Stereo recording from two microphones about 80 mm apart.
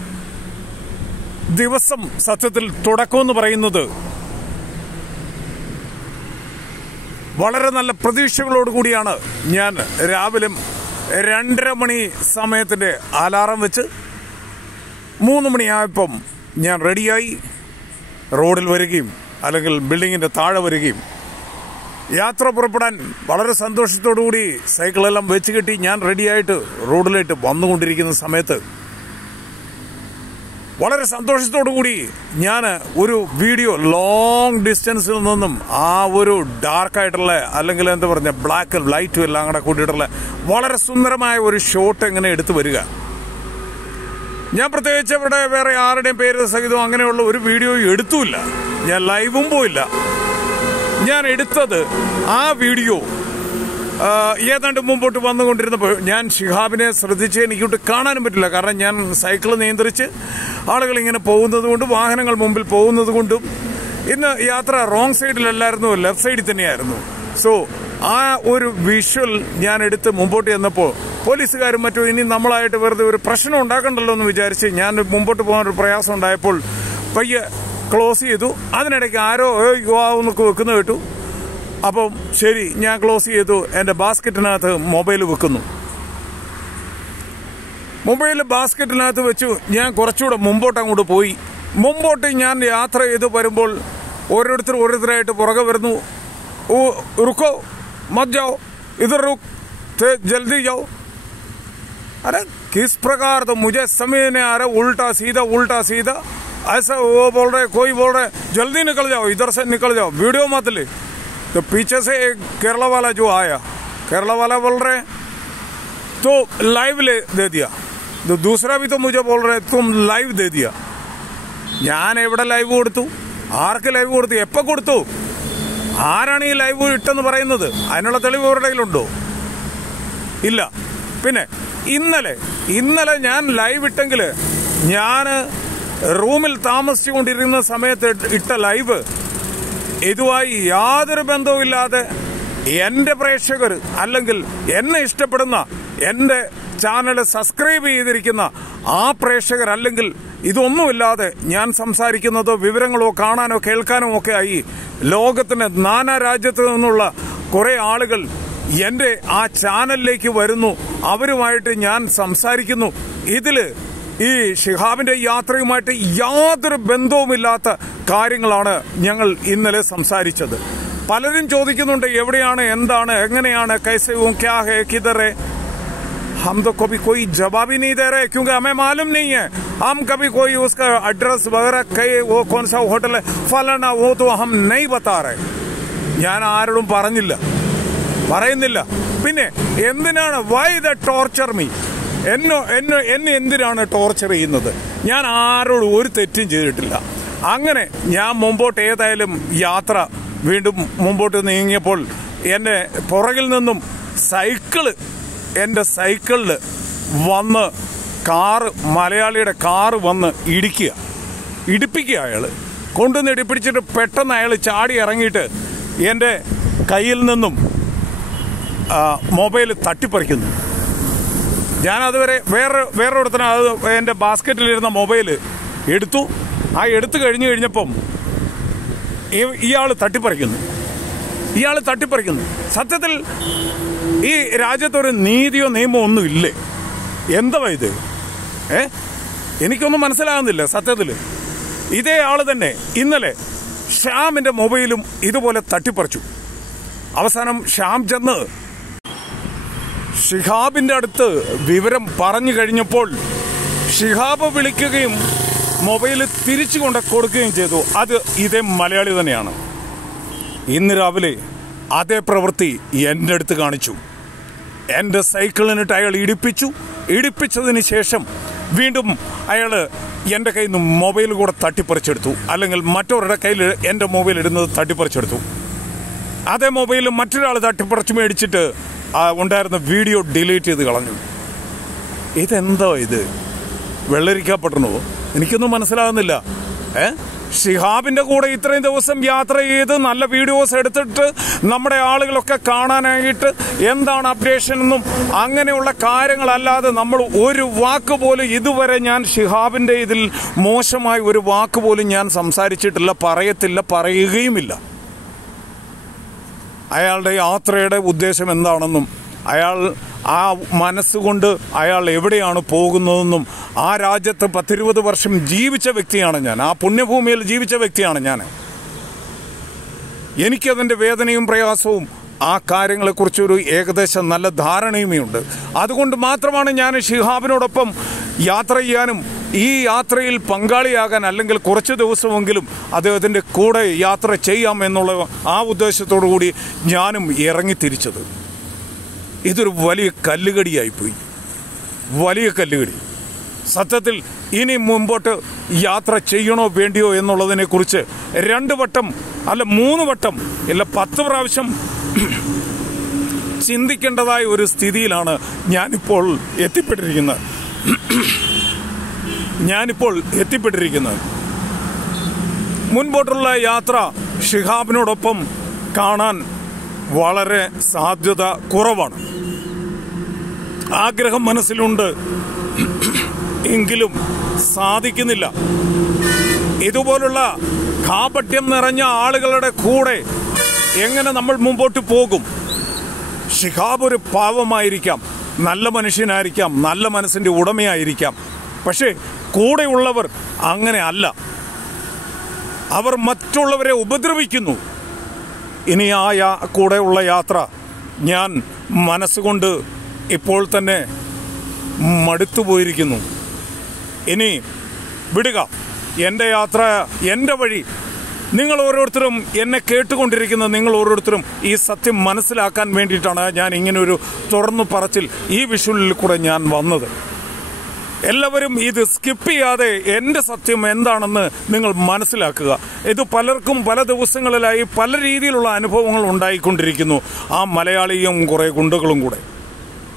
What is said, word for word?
ദിവസം സത്യത്തിൽ തുടക്കമെന്ന് പറയുന്നത് വളരെ നല്ല പ്രതീക്ഷകളോടുകൂടിയാണ് ഞാൻ രാവിലെ രണ്ടര മണി സമയത്തിൻ്റെ അലാറം വെച്ച് മൂന്ന് മണിയായപ്പം ഞാൻ റെഡിയായി റോഡിൽ വരികയും അല്ലെങ്കിൽ ബിൽഡിങ്ങിൻ്റെ താഴെ വരികയും യാത്ര പുറപ്പെടാൻ വളരെ സന്തോഷത്തോടുകൂടി സൈക്കിളെല്ലാം വെച്ച് കെട്ടി ഞാൻ റെഡിയായിട്ട് റോഡിലേക്ക് വന്നുകൊണ്ടിരിക്കുന്ന സമയത്ത് വളരെ സന്തോഷത്തോടുകൂടി ഞാൻ ഒരു വീഡിയോ ലോങ് ഡിസ്റ്റൻസിൽ നിന്നും ആ ഒരു ഡാർക്കായിട്ടുള്ള അല്ലെങ്കിൽ എന്താ പറഞ്ഞ ബ്ലാക്ക് ലൈറ്റും എല്ലാം കൂടെ കൂട്ടിയിട്ടുള്ള വളരെ സുന്ദരമായ ഒരു ഷോട്ട് എങ്ങനെ എടുത്തു വരിക. ഞാൻ പ്രത്യേകിച്ച് ഇവിടെ വേറെ ആരുടെയും പേര് സഹിതം അങ്ങനെയുള്ള ഒരു വീഡിയോ എടുത്തുമില്ല, ഞാൻ ലൈവും പോയില്ല. ഞാൻ എടുത്തത് ആ വീഡിയോ ഏതാണ്ട് മുമ്പോട്ട് വന്നുകൊണ്ടിരുന്നപ്പോൾ ഞാൻ ഷിഹാബിനെ ശ്രദ്ധിച്ച് എനിക്കിട്ട് കാണാനും പറ്റില്ല. കാരണം ഞാൻ സൈക്കിൾ നിയന്ത്രിച്ച് ആളുകൾ ഇങ്ങനെ പോകുന്നത് കൊണ്ടും വാഹനങ്ങൾ മുമ്പിൽ പോകുന്നത് കൊണ്ടും ഇന്ന് യാത്ര റോങ് സൈഡിലല്ലായിരുന്നു, ലെഫ്റ്റ് സൈഡിൽ തന്നെയായിരുന്നു. സോ ആ ഒരു വിഷ്വൽ ഞാൻ എടുത്ത് മുമ്പോട്ട് ചെന്നപ്പോൾ പോലീസുകാരും മറ്റും ഇനി നമ്മളായിട്ട് വെറുതെ ഒരു പ്രശ്നം ഉണ്ടാക്കണ്ടല്ലോ എന്ന് വിചാരിച്ച് ഞാൻ മുമ്പോട്ട് പോകാൻ ഒരു പ്രയാസം ഉണ്ടായപ്പോൾ പയ്യെ ക്ലോസ് ചെയ്തു. അതിനിടയ്ക്ക് ആരോ യുവാവെന്നൊക്കെ വെക്കുന്ന കേട്ടു. അപ്പം ശരി, ഞാൻ ക്ലോസ് ചെയ്തു. എൻ്റെ ബാസ്ക്കറ്റിനകത്ത് മൊബൈൽ വെക്കുന്നു. മൊബൈൽ ബാസ്ക്കറ്റിനകത്ത് വെച്ചു ഞാൻ കുറച്ചുകൂടെ മുമ്പോട്ട് അങ്ങോട്ട് പോയി. മുമ്പോട്ട് ഞാൻ യാത്ര ചെയ്ത് വരുമ്പോൾ ഓരോരുത്തർ ഓരോരുത്തരായിട്ട് പുറകെ വരുന്നു. ഓ റുക്കോ മത് ജാओ इधर रुक थे जल्दी जाओ. अरे किस प्रकार, तो मुझे समझ नहीं आ रहा. उल्टा सीधा उल्टा सीधा ऐसा वो बोल रहे, कोई बोल रहे जल्दी निकल जाओ, इधर से निकल जाओ, वीडियो मत ले. तो पीछे से एक केरला वाला जो आया, केरला वाला बोल रहे तो लाइव ले दे दिया. तो दूसरा भी तो मुझे बोल रहे तुम लाइव दे दिया. ഞാൻ എവിടെ ലൈവ് കൊടുത്തു? ആർക്ക് ലൈവ് കൊടുത്തു? എപ്പോൾ കൊടുത്തു? ആരാണ് ഈ ലൈവ് ഇട്ടെന്ന് പറയുന്നത്? അതിനുള്ള തെളിവ് അവരുടെ കയ്യിലുണ്ടോ? ഇല്ല. പിന്നെ ഇന്നലെ ഇന്നലെ ഞാൻ ലൈവ് ഇട്ടെങ്കിൽ ഞാൻ റൂമിൽ താമസിച്ചുകൊണ്ടിരുന്ന സമയത്ത് ഇട്ട ലൈവ് ഇതുമായി യാതൊരു ബന്ധവുമില്ലാതെ എൻ്റെ പ്രേക്ഷകർ അല്ലെങ്കിൽ എന്നെ ഇഷ്ടപ്പെടുന്ന എൻ്റെ ചാനൽ സബ്സ്ക്രൈബ് ചെയ്തിരിക്കുന്ന ആ പ്രേക്ഷകർ അല്ലെങ്കിൽ ഇതൊന്നുമില്ലാതെ ഞാൻ സംസാരിക്കുന്നതോ വിവരങ്ങളോ കാണാനോ കേൾക്കാനോ ഒക്കെ ആയി ലോകത്തിന് നാനാ രാജ്യത്തു നിന്നുള്ള കുറേ ആളുകൾ എൻ്റെ ആ ചാനലിലേക്ക് വരുന്നു. അവരുമായിട്ട് ഞാൻ സംസാരിക്കുന്നു. ഇതിൽ ഈ ഷിഹാബിന്റെ യാത്രയുമായിട്ട് യാതൊരു ബന്ധവുമില്ലാത്ത കാര്യങ്ങളാണ് ഞങ്ങൾ ഇന്നലെ സംസാരിച്ചത്. പലരും ചോദിക്കുന്നുണ്ട് എവിടെയാണ്, എന്താണ്, എങ്ങനെയാണ്, कैसे हूं, क्या है, किधर है. हम तो कभी कोई जवाब ही नहीं दे रहे क्योंकि हमें मालूम नहीं है. हम कभी कोई उसका एड्रेस वगैरह कहे वो कौन सा होटल है फलाना वो तो हम नहीं बता रहे. ഞാൻ ആരോടും പറഞ്ഞില്ല, പറയുന്നില്ല. പിന്നെ എന്തിനാണ് why the torture me? എന്നോ എന്നോ എന്നെ എന്തിനാണ് ടോർച്ചർ ചെയ്യുന്നത്? ഞാൻ ആരോടും ഒരു തെറ്റും ചെയ്തിട്ടില്ല. അങ്ങനെ ഞാൻ മുമ്പോട്ട് ഏതായാലും യാത്ര വീണ്ടും മുമ്പോട്ട് നീങ്ങിയപ്പോൾ എന്നെ പുറകിൽ നിന്നും സൈക്കിള് എൻ്റെ സൈക്കിളിൽ വന്ന് കാറ് മലയാളിയുടെ കാറ് വന്ന് ഇടിക്കുക, ഇടിപ്പിക്കുക. അയാൾ കൊണ്ടുവന്ന് ഇടിപ്പിടിച്ചിട്ട് പെട്ടെന്ന് അയാൾ ചാടി ഇറങ്ങിയിട്ട് എൻ്റെ കയ്യിൽ നിന്നും മൊബൈൽ തട്ടിപ്പറിക്കുന്നു. ഞാനതുവരെ വേറെ വേറൊരുത്തന അത് എൻ്റെ ബാസ്ക്കറ്റിലിരുന്ന മൊബൈൽ എടുത്തു. ആ എടുത്തു കഴിഞ്ഞ് കഴിഞ്ഞപ്പം ഇയാൾ തട്ടിപ്പറിക്കുന്നു ഇയാൾ തട്ടിപ്പറിക്കുന്നു സത്യത്തിൽ ഈ രാജ്യത്തൊരു നീതിയോ നിയമമോ ഒന്നും ഇല്ലേ? എന്താ ഇത്? ഏ എനിക്കൊന്നും മനസ്സിലാകുന്നില്ല സത്യത്തിൽ. ഇതേ ആൾ തന്നെ ഇന്നലെ ശ്യാമിൻ്റെ മൊബൈലും ഇതുപോലെ തട്ടിപ്പറിച്ചു. അവസാനം ശ്യാം ചെന്ന് ഷിഹാബിൻ്റെ അടുത്ത് വിവരം പറഞ്ഞു കഴിഞ്ഞപ്പോൾ ഷിഹാബ് വിളിക്കുകയും മൊബൈൽ തിരിച്ചു കൊണ്ട് കൊടുക്കുകയും ചെയ്തു. അത് ഇതേ മലയാളി തന്നെയാണ്. ഇന്ന് രാവിലെ അതേ പ്രവൃത്തി എൻ്റെ അടുത്ത് കാണിച്ചു. എൻ്റെ സൈക്കിളിനിട്ട് അയാൾ ഇടിപ്പിച്ചു. ഇടിപ്പിച്ചതിന് ശേഷം വീണ്ടും അയാൾ എൻ്റെ കയ്യിൽ നിന്ന് മൊബൈൽ കൂടെ തട്ടിപ്പറിച്ചെടുത്തു. അല്ലെങ്കിൽ മറ്റവരുടെ കയ്യിൽ എൻ്റെ മൊബൈൽ ഇടുന്നത് തട്ടിപ്പറിച്ചെടുത്തു. അതേ മൊബൈൽ മറ്റൊരാൾ തട്ടിപ്പറിച്ച് മേടിച്ചിട്ട് ഉണ്ടായിരുന്ന വീഡിയോ ഡിലീറ്റ് ചെയ്ത് കളഞ്ഞു. ഇതെന്തോ ഇത്? വെള്ളരിക്കപ്പെടണോ? എനിക്കൊന്നും മനസ്സിലാകുന്നില്ല. ഏ ഷിഹാബിൻ്റെ കൂടെ ഇത്രയും ദിവസം യാത്ര ചെയ്ത് നല്ല വീഡിയോസ് എടുത്തിട്ട് നമ്മുടെ ആളുകളൊക്കെ കാണാനായിട്ട് എന്താണ് അപ്ഡേഷൻ എന്നും അങ്ങനെയുള്ള കാര്യങ്ങളല്ലാതെ നമ്മൾ ഒരു വാക്ക് പോലും ഇതുവരെ ഞാൻ ഷിഹാബിൻ്റെ ഇതിൽ മോശമായി ഒരു വാക്ക് പോലും ഞാൻ സംസാരിച്ചിട്ടില്ല, പറയത്തില്ല, പറയുകയുമില്ല. അയാളുടെ യാത്രയുടെ ഉദ്ദേശം എന്താണെന്നും അയാൾ ആ മനസ്സുകൊണ്ട് അയാൾ എവിടെയാണ് പോകുന്നതെന്നും ആ രാജ്യത്ത് പത്തിരുപത് വർഷം ജീവിച്ച വ്യക്തിയാണ് ഞാൻ. ആ പുണ്യഭൂമിയിൽ ജീവിച്ച വ്യക്തിയാണ് ഞാൻ. എനിക്കതിൻ്റെ വേദനയും പ്രയാസവും ആ കാര്യങ്ങളെക്കുറിച്ചൊരു ഏകദേശം നല്ല ധാരണയുമേ ഉണ്ട്. അതുകൊണ്ട് മാത്രമാണ് ഞാൻ ഷിഹാബിനോടൊപ്പം യാത്ര ചെയ്യാനും ഈ യാത്രയിൽ പങ്കാളിയാകാൻ അല്ലെങ്കിൽ കുറച്ച് ദിവസമെങ്കിലും അദ്ദേഹത്തിൻ്റെ കൂടെ യാത്ര ചെയ്യാം എന്നുള്ള ആ ഉദ്ദേശത്തോടു കൂടി ഞാനും ഇറങ്ങിത്തിരിച്ചത്. ഇതൊരു വലിയ കല്ലുകടിയായിപ്പോയി, വലിയ കല്ലുകടി. സത്യത്തിൽ ഇനി മുമ്പോട്ട് യാത്ര ചെയ്യണോ വേണ്ടിയോ എന്നുള്ളതിനെക്കുറിച്ച് രണ്ട് വട്ടം അല്ല മൂന്ന് വട്ടം അല്ല പത്ത് പ്രാവശ്യം ചിന്തിക്കേണ്ടതായ ഒരു സ്ഥിതിയിലാണ് ഞാനിപ്പോൾ എത്തിപ്പെട്ടിരിക്കുന്നത് ഞാനിപ്പോൾ എത്തിപ്പെട്ടിരിക്കുന്നത് മുൻപോട്ടുള്ള യാത്ര ഷിഹാബിനോടൊപ്പം കാണാൻ വളരെ സാധ്യത കുറവാണ്. ആഗ്രഹം മനസ്സിലുണ്ട്, എങ്കിലും സാധിക്കുന്നില്ല. ഇതുപോലുള്ള കാപട്യം നിറഞ്ഞ ആളുകളുടെ കൂടെ എങ്ങനെ നമ്മൾ മുമ്പോട്ട് പോകും? ഷിഹാബ് ഒരു പാവമായിരിക്കാം, നല്ല മനുഷ്യനായിരിക്കാം, നല്ല മനസ്സിൻ്റെ ഉടമയായിരിക്കാം. പക്ഷേ കൂടെയുള്ളവർ അങ്ങനെ അല്ല. അവർ മറ്റുള്ളവരെ ഉപദ്രവിക്കുന്നു. ഇനി ആ യാ കൂടെയുള്ള യാത്ര ഞാൻ മനസ്സുകൊണ്ട് ഇപ്പോൾ തന്നെ മടുത്തുപോയിരിക്കുന്നു. ഇനി വിടുക എൻ്റെ യാത്ര, എൻ്റെ വഴി. നിങ്ങൾ ഓരോരുത്തരും എന്നെ കേട്ടുകൊണ്ടിരിക്കുന്ന നിങ്ങൾ ഓരോരുത്തരും ഈ സത്യം മനസ്സിലാക്കാൻ വേണ്ടിയിട്ടാണ് ഞാൻ ഇങ്ങനൊരു തുറന്നു പറച്ചിൽ ഈ വിഷ്വലിൽ കൂടെ ഞാൻ വന്നത്. എല്ലാവരും ഇത് സ്കിപ്പ് ചെയ്യാതെ എൻ്റെ സത്യം എന്താണെന്ന് നിങ്ങൾ മനസ്സിലാക്കുക. ഇത് പലർക്കും പല ദിവസങ്ങളിലായി പല രീതിയിലുള്ള അനുഭവങ്ങൾ ഉണ്ടായിക്കൊണ്ടിരിക്കുന്നു. ആ മലയാളിയും കുറേ ഗുണ്ടകളും കൂടെ.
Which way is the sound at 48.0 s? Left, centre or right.
Left.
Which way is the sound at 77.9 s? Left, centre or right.
Left.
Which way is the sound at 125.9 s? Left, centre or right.
Centre.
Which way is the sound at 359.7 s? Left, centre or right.
Centre.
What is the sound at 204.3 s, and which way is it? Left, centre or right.
Speech, centre.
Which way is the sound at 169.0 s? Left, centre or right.
Left.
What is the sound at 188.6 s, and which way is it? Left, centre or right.
Speech, centre.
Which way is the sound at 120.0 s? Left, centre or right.
Left.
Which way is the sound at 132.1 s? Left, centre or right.
Centre.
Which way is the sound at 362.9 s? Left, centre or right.
Centre.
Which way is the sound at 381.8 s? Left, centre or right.
Centre.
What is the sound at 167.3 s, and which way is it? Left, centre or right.
Speech, left.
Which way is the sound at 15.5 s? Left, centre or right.
Centre.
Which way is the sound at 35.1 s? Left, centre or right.
Left.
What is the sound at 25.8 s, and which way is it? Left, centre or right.
A man's voice, left.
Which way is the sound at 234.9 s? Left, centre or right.
Left.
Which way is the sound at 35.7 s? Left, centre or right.
Centre.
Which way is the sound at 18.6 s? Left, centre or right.
Left.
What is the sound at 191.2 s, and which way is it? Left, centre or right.
Speech, left.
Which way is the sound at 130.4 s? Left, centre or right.
Centre.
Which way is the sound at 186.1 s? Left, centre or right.
Left.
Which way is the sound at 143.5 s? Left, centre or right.
Left.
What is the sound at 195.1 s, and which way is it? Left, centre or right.
Speech, left.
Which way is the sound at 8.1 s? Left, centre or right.
Left.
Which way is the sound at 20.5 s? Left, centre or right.
Left.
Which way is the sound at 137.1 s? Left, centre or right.
Left.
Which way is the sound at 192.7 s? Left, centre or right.
Left.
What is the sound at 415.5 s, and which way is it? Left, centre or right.
A man's voice, centre.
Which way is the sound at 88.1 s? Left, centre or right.
Left.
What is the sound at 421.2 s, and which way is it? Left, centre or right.
A man's voice, left.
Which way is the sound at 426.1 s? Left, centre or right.
Left.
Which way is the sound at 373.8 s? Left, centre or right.
Centre.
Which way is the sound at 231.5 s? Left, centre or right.
Centre.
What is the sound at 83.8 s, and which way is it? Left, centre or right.
Speech, left.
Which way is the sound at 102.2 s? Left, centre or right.
Left.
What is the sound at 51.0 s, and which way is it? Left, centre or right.
Speech, centre.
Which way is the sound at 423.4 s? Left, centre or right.
Left.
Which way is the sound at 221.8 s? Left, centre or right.
Centre.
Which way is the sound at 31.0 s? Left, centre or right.
Centre.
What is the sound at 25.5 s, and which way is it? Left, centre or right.
Speech, left.